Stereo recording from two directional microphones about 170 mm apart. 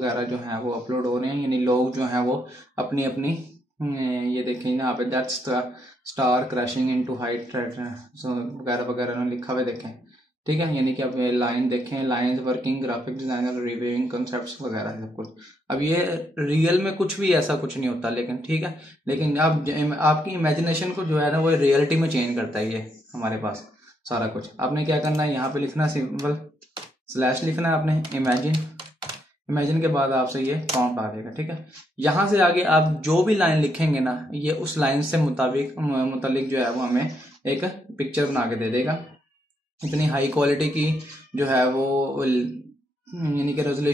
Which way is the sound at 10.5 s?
25° right (ahead or behind).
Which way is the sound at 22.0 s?
5° right (ahead or behind).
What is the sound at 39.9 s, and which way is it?
Speech, 10° right (ahead or behind).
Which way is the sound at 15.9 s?
10° right (ahead or behind).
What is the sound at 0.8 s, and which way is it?
Speech, 20° right (ahead or behind).